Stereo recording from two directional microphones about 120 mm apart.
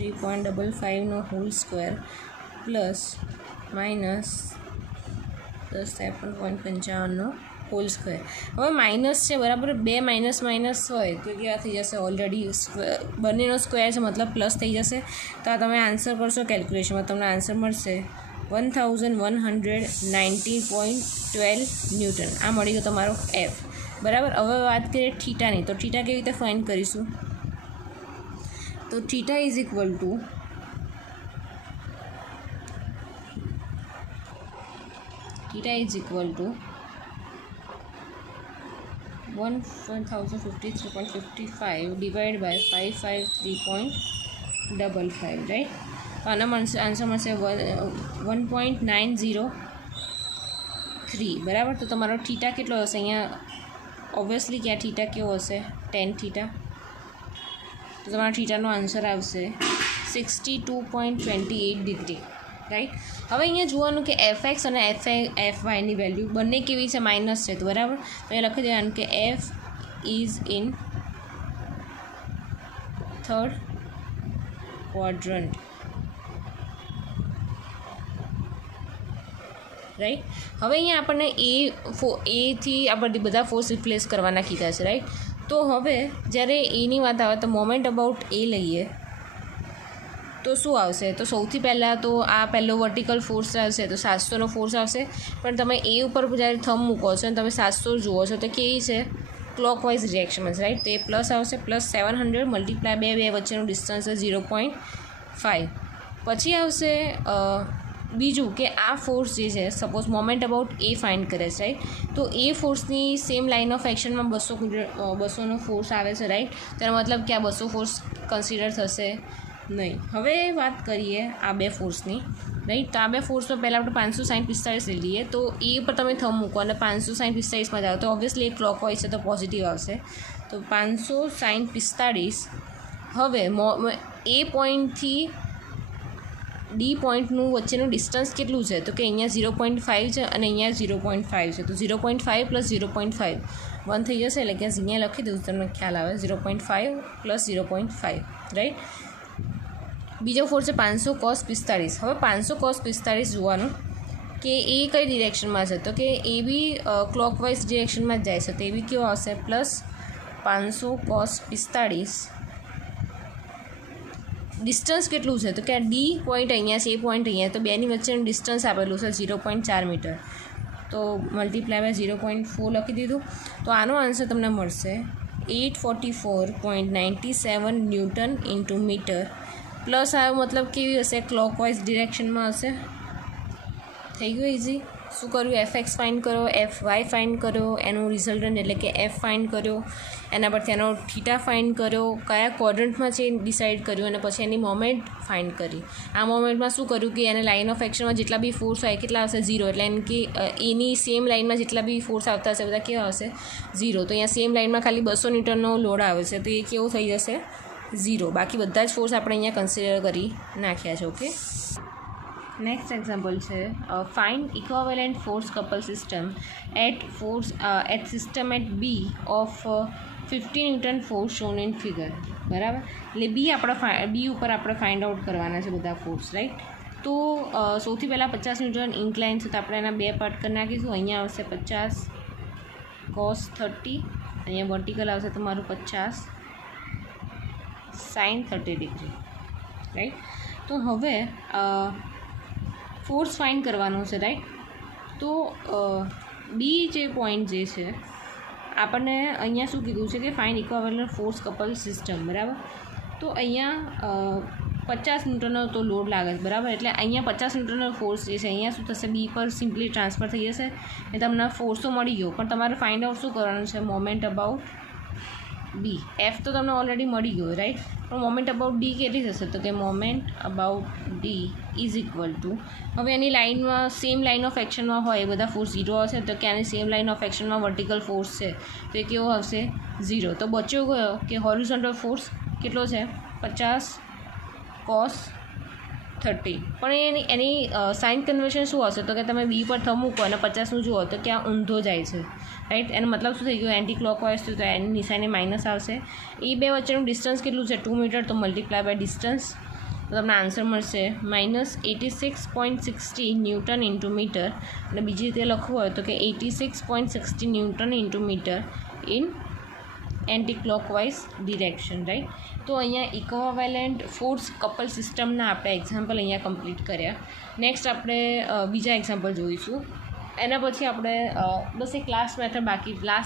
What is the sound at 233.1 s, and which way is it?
A woman's voice, 25° right (ahead or behind).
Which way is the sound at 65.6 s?
80° right.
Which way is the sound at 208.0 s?
50° right (ahead or behind).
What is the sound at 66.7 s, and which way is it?
A woman's voice, 45° right (ahead or behind).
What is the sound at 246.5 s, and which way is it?
A woman's voice, 35° right (ahead or behind).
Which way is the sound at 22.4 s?
55° right (ahead or behind).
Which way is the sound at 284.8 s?
30° right (ahead or behind).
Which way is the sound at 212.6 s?
20° right (ahead or behind).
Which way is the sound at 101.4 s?
40° right (ahead or behind).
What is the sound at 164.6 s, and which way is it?
A woman's voice, 30° right (ahead or behind).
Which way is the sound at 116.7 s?
35° right (ahead or behind).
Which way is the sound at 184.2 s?
30° right (ahead or behind).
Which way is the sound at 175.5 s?
55° right (ahead or behind).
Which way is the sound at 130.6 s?
65° right (ahead or behind).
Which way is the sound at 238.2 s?
25° right (ahead or behind).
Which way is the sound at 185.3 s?
35° right (ahead or behind).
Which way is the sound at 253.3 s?
60° right (ahead or behind).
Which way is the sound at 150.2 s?
30° right (ahead or behind).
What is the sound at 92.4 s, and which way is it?
A woman's voice, 30° right (ahead or behind).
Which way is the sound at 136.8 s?
25° right (ahead or behind).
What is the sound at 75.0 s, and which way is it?
Speech, 60° right (ahead or behind).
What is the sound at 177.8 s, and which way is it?
Speech, 70° right (ahead or behind).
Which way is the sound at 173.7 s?
40° right (ahead or behind).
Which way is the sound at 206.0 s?
55° right (ahead or behind).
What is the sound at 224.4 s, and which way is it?
A woman's voice, 40° right (ahead or behind).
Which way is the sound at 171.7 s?
60° right (ahead or behind).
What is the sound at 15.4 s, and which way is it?
Speech, 90° right.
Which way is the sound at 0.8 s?
50° right (ahead or behind).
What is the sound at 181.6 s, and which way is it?
Speech, 85° right.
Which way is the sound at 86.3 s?
45° right (ahead or behind).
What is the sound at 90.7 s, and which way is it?
A woman's voice, 40° right (ahead or behind).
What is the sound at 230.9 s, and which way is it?
A woman's voice, 25° right (ahead or behind).